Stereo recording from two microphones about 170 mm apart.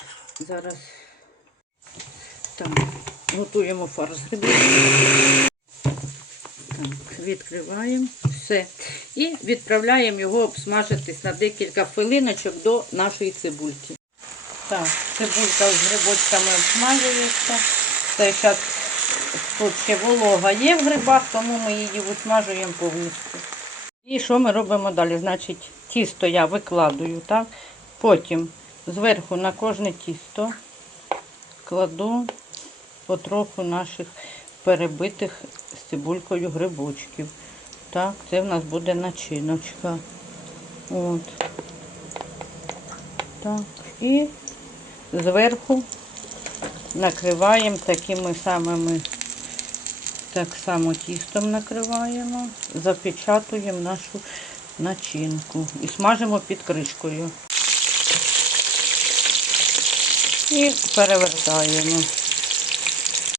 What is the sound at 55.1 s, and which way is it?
Speech, centre (ahead or behind).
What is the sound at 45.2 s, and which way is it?
Speech, 10° left (ahead or behind).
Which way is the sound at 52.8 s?
10° left (ahead or behind).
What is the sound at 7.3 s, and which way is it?
Speech, 65° left (ahead or behind).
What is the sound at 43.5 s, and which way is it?
Speech, 20° left (ahead or behind).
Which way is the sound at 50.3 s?
Centre (ahead or behind).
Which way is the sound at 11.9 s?
45° left (ahead or behind).